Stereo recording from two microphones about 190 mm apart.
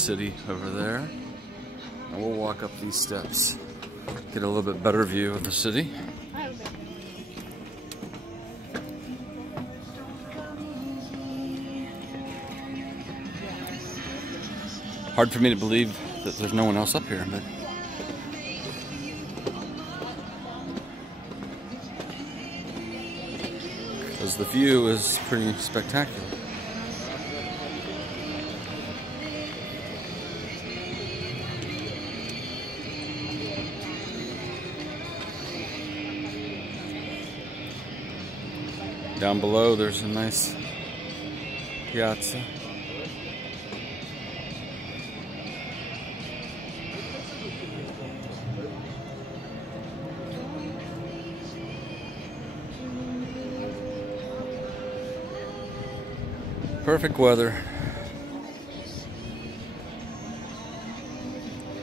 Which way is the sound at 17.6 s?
45° right (ahead or behind).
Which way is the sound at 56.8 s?
5° right (ahead or behind).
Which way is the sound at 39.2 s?
10° right (ahead or behind).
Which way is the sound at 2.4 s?
15° right (ahead or behind).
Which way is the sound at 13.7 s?
50° right (ahead or behind).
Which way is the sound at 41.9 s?
10° right (ahead or behind).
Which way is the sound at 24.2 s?
10° right (ahead or behind).